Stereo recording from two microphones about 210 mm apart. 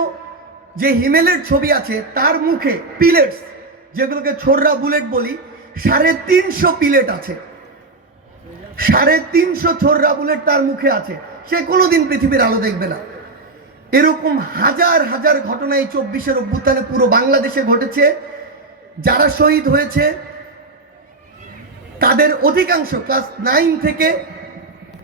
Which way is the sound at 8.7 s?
45° right (ahead or behind).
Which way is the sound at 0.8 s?
45° right (ahead or behind).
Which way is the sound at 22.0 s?
45° right (ahead or behind).